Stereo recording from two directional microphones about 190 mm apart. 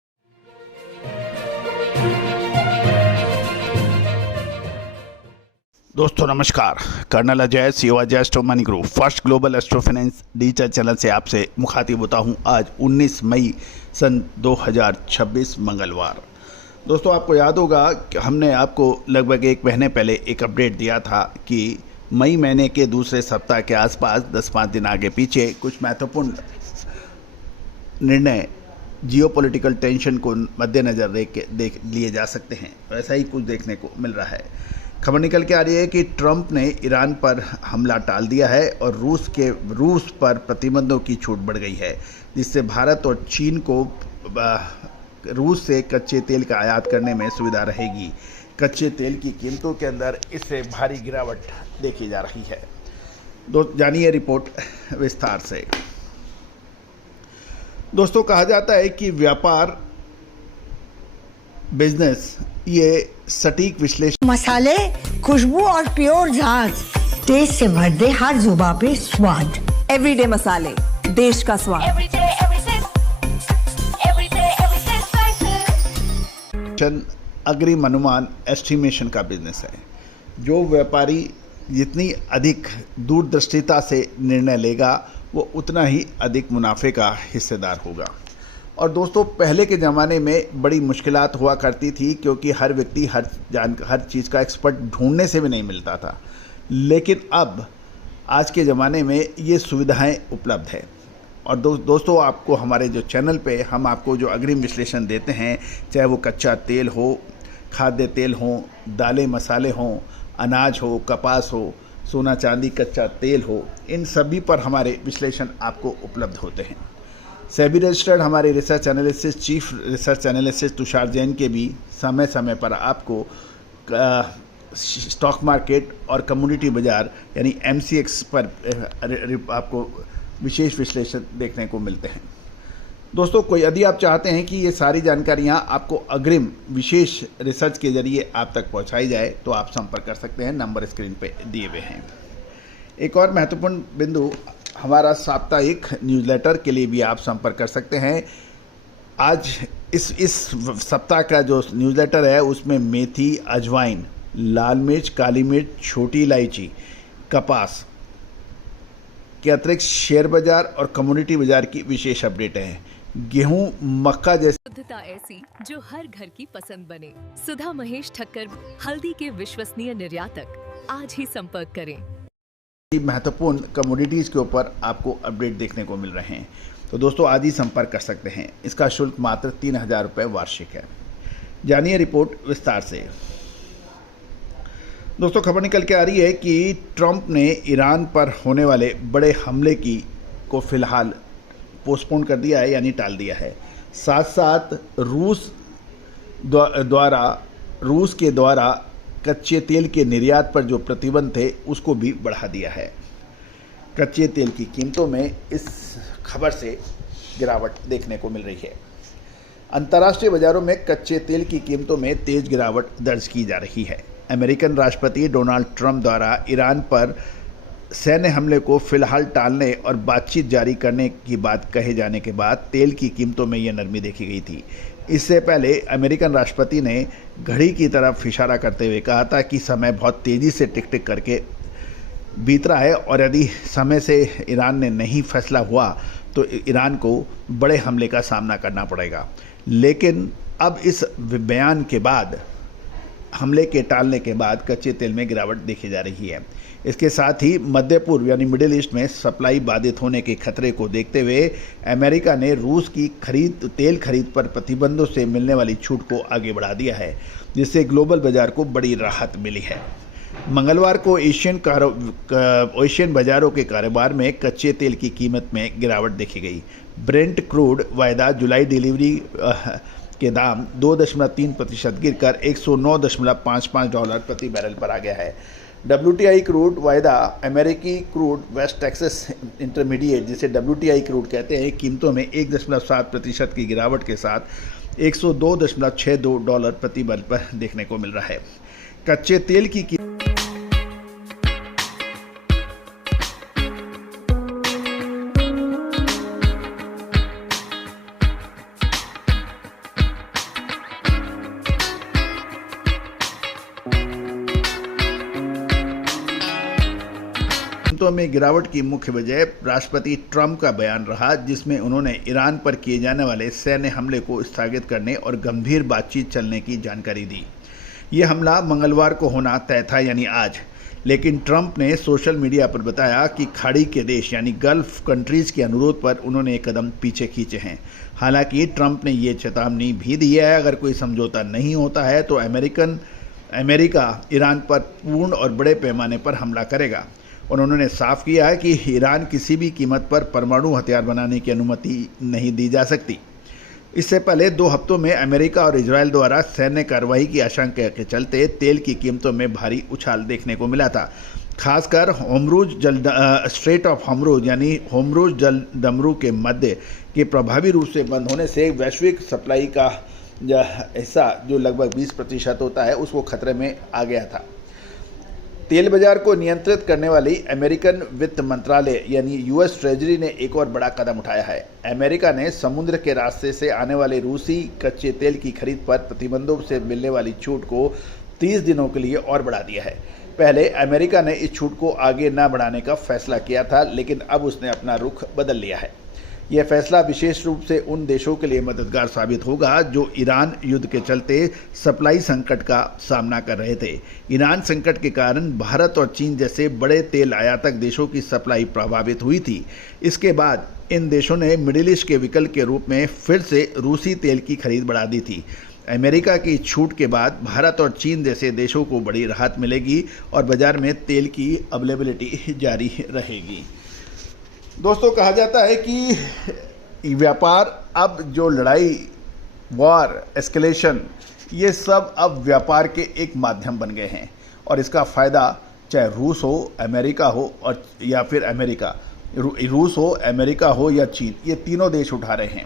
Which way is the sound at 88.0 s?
30° left (ahead or behind).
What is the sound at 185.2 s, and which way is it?
Speech, 45° left (ahead or behind).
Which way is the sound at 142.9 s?
50° left (ahead or behind).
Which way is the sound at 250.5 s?
50° left (ahead or behind).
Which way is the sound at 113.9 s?
45° left (ahead or behind).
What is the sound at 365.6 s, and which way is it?
A man's voice, 5° right (ahead or behind).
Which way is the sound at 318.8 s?
50° left (ahead or behind).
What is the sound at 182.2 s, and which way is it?
Speech, 40° left (ahead or behind).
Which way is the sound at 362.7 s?
5° right (ahead or behind).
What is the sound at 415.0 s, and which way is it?
A man's voice, 45° left (ahead or behind).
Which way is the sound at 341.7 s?
45° left (ahead or behind).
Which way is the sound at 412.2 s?
40° left (ahead or behind).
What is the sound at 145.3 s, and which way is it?
Speech, 30° left (ahead or behind).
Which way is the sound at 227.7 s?
45° left (ahead or behind).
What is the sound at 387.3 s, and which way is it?
A man's voice, 5° right (ahead or behind).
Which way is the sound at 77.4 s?
40° left (ahead or behind).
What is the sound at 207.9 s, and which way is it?
Speech, 30° left (ahead or behind).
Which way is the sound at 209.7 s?
25° left (ahead or behind).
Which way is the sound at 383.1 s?
5° right (ahead or behind).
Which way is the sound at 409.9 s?
55° left (ahead or behind).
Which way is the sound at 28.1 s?
50° left (ahead or behind).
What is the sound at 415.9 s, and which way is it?
Speech, 25° left (ahead or behind).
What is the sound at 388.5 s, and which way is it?
A man's voice, 35° left (ahead or behind).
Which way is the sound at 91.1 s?
35° left (ahead or behind).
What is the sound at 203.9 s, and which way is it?
Speech, 45° left (ahead or behind).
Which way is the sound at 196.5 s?
30° left (ahead or behind).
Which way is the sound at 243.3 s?
45° left (ahead or behind).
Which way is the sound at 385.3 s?
5° right (ahead or behind).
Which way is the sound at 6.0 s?
65° left (ahead or behind).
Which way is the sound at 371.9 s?
5° right (ahead or behind).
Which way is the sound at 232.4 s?
45° left (ahead or behind).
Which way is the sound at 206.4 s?
Centre (ahead or behind).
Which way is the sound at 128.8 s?
25° left (ahead or behind).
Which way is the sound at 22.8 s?
60° left (ahead or behind).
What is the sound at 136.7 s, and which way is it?
Speech, 30° left (ahead or behind).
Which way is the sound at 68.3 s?
Centre (ahead or behind).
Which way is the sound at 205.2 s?
10° right (ahead or behind).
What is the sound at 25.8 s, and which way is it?
Speech, 40° left (ahead or behind).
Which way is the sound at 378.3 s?
5° right (ahead or behind).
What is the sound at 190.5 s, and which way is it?
Speech, 30° left (ahead or behind).